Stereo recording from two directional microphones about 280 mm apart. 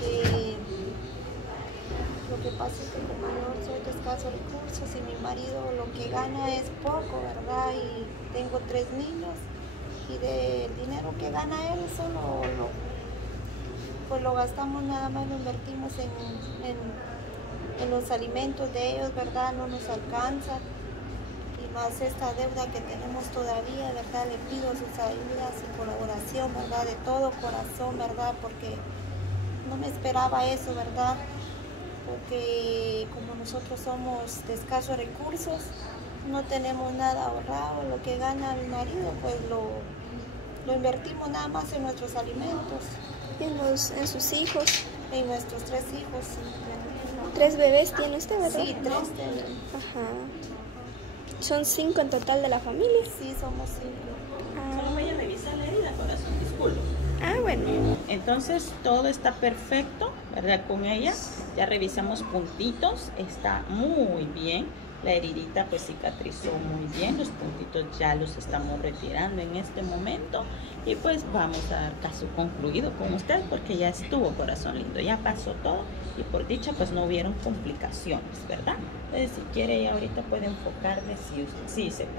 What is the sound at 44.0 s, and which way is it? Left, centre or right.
A woman's voice, centre.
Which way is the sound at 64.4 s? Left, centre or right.
Left.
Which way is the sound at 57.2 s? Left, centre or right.
Centre.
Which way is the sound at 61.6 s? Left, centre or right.
Left.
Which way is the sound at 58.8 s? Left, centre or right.
Left.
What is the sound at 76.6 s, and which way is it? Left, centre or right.
Speech, left.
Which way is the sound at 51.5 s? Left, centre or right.
Centre.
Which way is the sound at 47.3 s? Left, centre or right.
Centre.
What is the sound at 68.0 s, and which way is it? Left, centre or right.
Speech, left.